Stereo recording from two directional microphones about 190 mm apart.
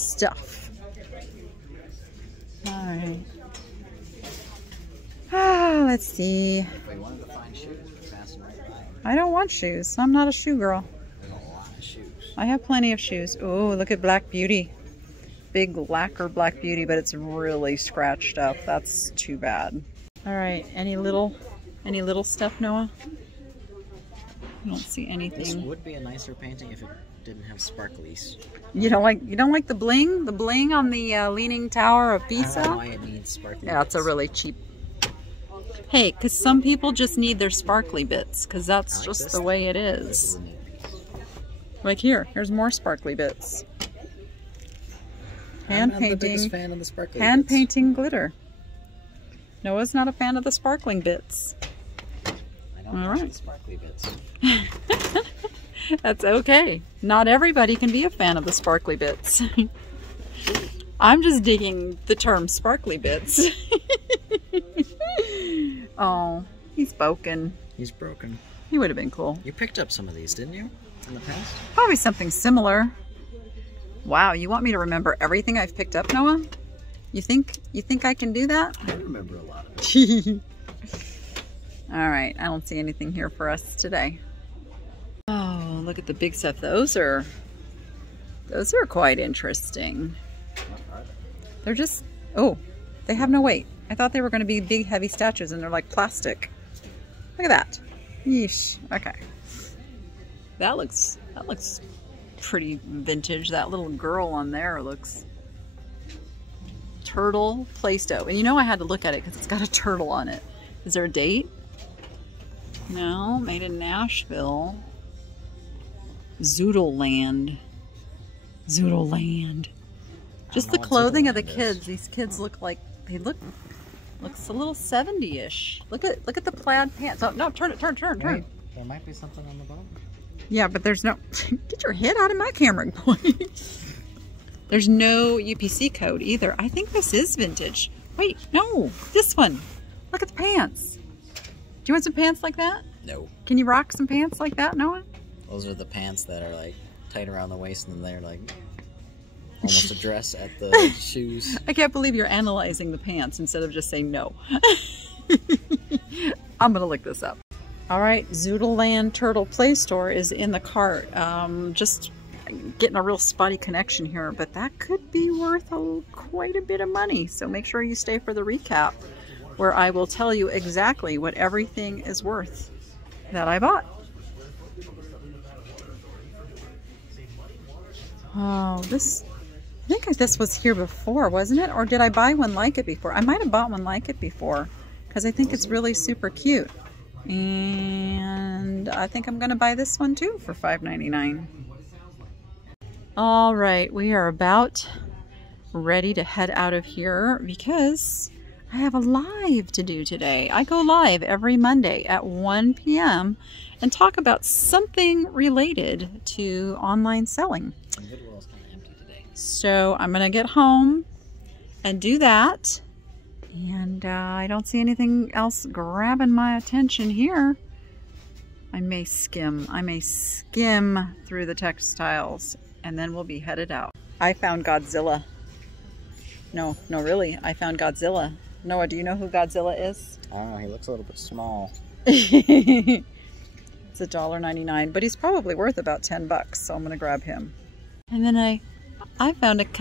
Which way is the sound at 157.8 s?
15° left (ahead or behind).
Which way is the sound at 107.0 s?
20° left (ahead or behind).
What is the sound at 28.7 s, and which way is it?
Speech, 15° left (ahead or behind).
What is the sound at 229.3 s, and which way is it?
Speech, 5° left (ahead or behind).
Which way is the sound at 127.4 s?
25° left (ahead or behind).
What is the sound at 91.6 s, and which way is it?
Speech, 10° left (ahead or behind).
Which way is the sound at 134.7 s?
45° left (ahead or behind).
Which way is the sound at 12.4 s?
5° left (ahead or behind).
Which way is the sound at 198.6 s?
15° left (ahead or behind).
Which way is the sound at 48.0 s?
10° left (ahead or behind).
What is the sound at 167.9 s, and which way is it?
Speech, 20° left (ahead or behind).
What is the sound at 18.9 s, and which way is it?
Speech, 25° left (ahead or behind).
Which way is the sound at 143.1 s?
50° left (ahead or behind).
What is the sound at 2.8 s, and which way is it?
Speech, 20° left (ahead or behind).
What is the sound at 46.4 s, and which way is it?
Speech, 65° left (ahead or behind).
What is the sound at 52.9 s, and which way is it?
Speech, 25° left (ahead or behind).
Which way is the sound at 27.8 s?
75° left (ahead or behind).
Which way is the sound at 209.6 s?
25° left (ahead or behind).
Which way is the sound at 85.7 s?
40° left (ahead or behind).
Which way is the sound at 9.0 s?
10° left (ahead or behind).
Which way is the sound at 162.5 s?
20° left (ahead or behind).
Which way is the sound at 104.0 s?
15° left (ahead or behind).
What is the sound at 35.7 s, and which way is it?
A woman's voice, 25° left (ahead or behind).